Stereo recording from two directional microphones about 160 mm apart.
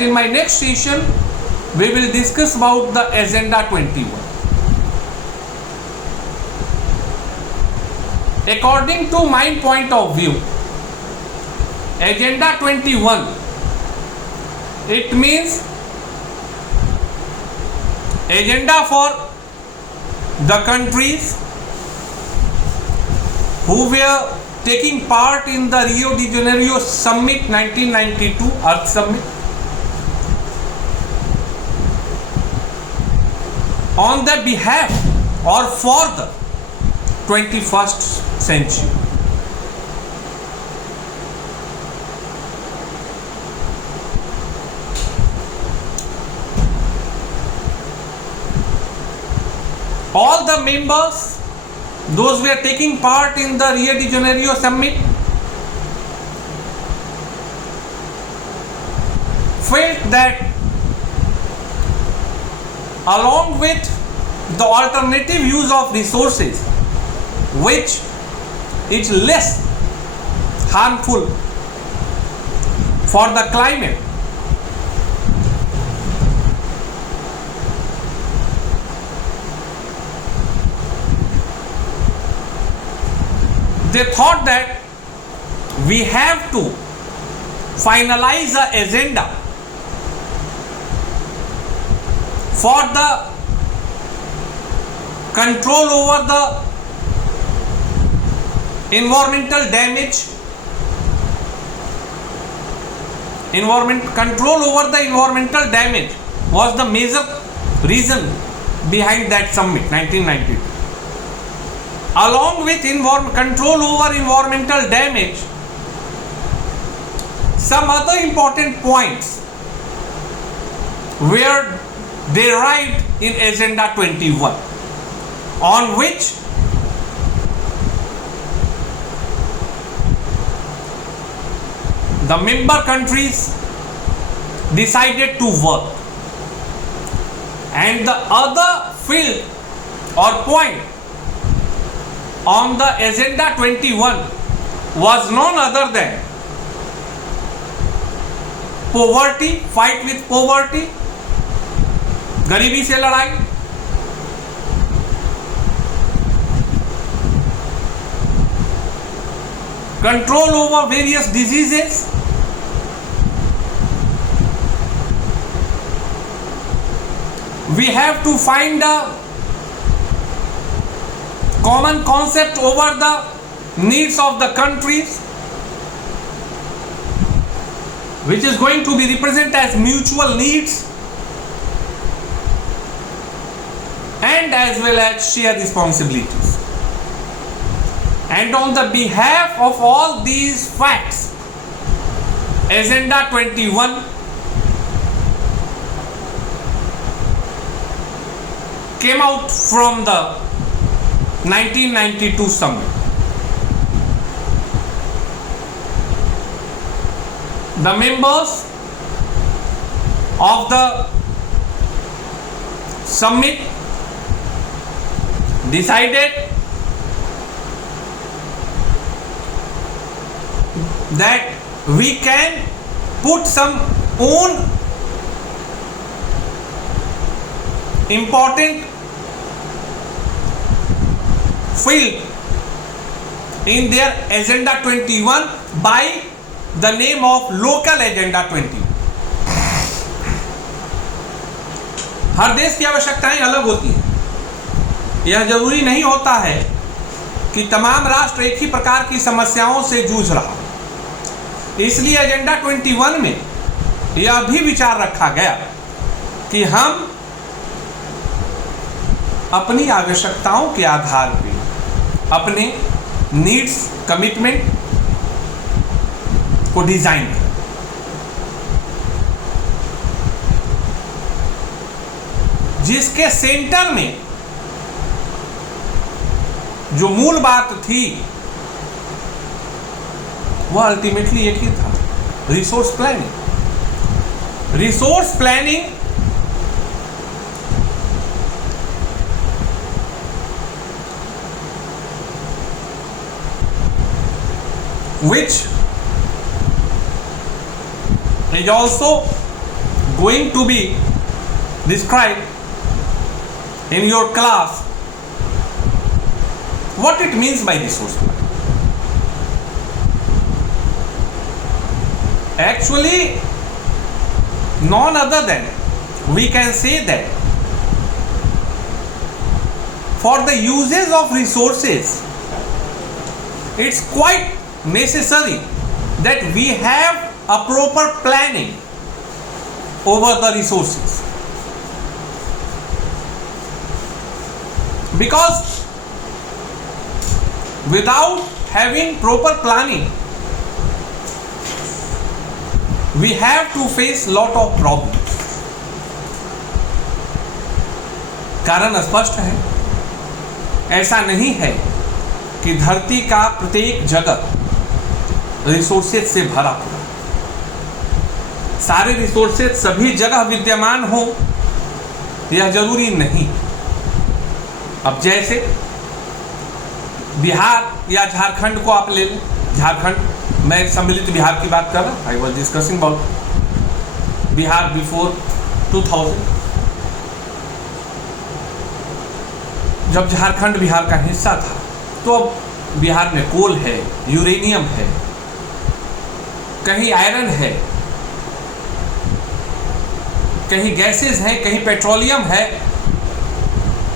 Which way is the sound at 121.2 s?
15° left (ahead or behind).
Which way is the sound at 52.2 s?
10° left (ahead or behind).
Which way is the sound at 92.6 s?
15° left (ahead or behind).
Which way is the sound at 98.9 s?
15° left (ahead or behind).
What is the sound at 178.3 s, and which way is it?
A man's voice, 15° left (ahead or behind).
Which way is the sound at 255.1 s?
15° left (ahead or behind).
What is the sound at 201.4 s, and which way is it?
A man's voice, 15° left (ahead or behind).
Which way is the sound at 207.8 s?
15° left (ahead or behind).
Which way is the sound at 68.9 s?
20° left (ahead or behind).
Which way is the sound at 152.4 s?
15° left (ahead or behind).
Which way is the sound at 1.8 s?
20° left (ahead or behind).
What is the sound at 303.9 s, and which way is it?
A man's voice, 15° left (ahead or behind).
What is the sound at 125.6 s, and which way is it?
A man's voice, 15° left (ahead or behind).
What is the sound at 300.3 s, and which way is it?
Speech, 15° left (ahead or behind).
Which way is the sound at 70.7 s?
20° left (ahead or behind).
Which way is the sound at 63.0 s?
20° left (ahead or behind).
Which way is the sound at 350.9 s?
15° left (ahead or behind).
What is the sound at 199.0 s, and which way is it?
A man's voice, 15° left (ahead or behind).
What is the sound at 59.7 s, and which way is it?
A man's voice, 20° left (ahead or behind).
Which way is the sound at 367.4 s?
15° left (ahead or behind).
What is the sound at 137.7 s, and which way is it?
A man's voice, 15° left (ahead or behind).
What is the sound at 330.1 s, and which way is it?
A woman's voice, 15° left (ahead or behind).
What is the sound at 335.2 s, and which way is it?
A woman's voice, 15° left (ahead or behind).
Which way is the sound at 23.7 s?
15° left (ahead or behind).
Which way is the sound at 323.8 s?
15° left (ahead or behind).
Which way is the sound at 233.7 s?
15° left (ahead or behind).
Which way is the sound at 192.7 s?
15° left (ahead or behind).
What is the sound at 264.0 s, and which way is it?
Speech, 15° left (ahead or behind).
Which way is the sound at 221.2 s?
20° left (ahead or behind).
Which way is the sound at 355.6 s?
15° left (ahead or behind).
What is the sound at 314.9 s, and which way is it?
A man's voice, 15° left (ahead or behind).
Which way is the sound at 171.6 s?
15° left (ahead or behind).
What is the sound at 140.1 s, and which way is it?
A man's voice, 15° left (ahead or behind).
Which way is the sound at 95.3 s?
15° left (ahead or behind).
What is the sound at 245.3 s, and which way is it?
Speech, 5° left (ahead or behind).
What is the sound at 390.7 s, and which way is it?
Speech, 20° left (ahead or behind).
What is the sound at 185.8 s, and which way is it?
A man's voice, 15° left (ahead or behind).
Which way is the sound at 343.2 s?
15° left (ahead or behind).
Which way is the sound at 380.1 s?
15° left (ahead or behind).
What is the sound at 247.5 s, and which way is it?
Speech, 15° left (ahead or behind).